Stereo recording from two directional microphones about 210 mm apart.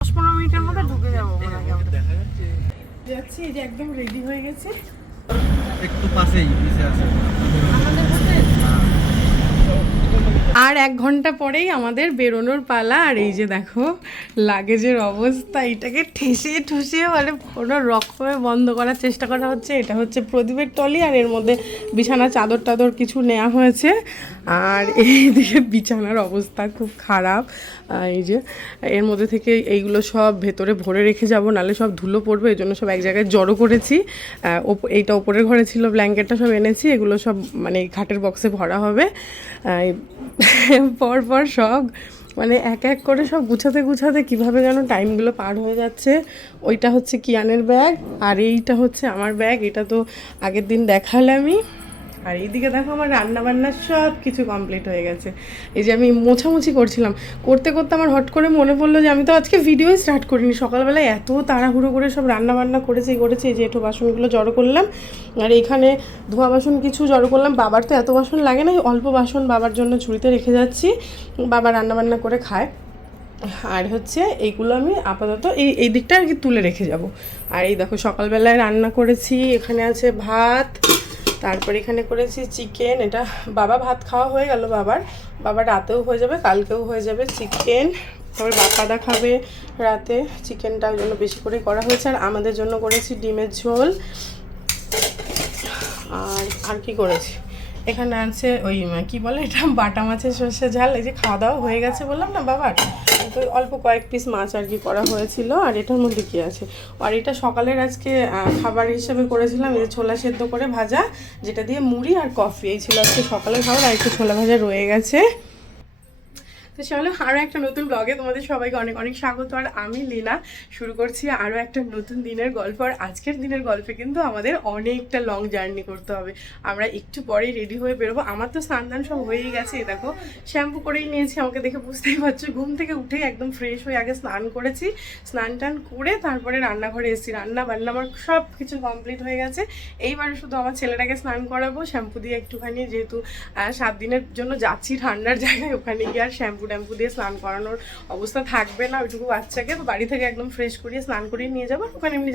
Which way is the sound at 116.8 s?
Centre (ahead or behind).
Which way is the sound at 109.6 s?
Centre (ahead or behind).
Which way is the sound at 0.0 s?
5° right (ahead or behind).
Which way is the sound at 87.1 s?
Centre (ahead or behind).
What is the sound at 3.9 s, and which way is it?
A woman's voice, 15° right (ahead or behind).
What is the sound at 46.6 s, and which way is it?
Speech, centre (ahead or behind).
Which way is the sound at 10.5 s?
5° right (ahead or behind).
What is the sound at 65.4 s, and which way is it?
Speech, centre (ahead or behind).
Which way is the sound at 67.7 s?
20° left (ahead or behind).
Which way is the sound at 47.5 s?
25° left (ahead or behind).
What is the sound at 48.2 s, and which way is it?
A woman's voice, 10° left (ahead or behind).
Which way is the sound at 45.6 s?
25° right (ahead or behind).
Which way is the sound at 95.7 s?
Centre (ahead or behind).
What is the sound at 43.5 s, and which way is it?
Speech, 15° left (ahead or behind).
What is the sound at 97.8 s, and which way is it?
A woman's voice, centre (ahead or behind).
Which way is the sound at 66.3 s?
15° left (ahead or behind).